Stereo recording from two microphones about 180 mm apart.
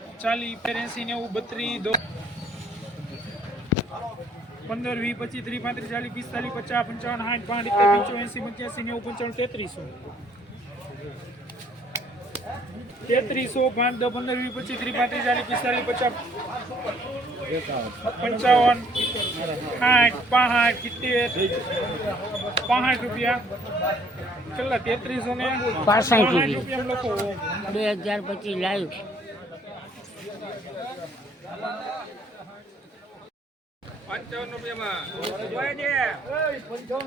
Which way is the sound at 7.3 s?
30° left (ahead or behind).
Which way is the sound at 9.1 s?
30° left (ahead or behind).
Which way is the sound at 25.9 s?
15° left (ahead or behind).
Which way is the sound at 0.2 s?
5° left (ahead or behind).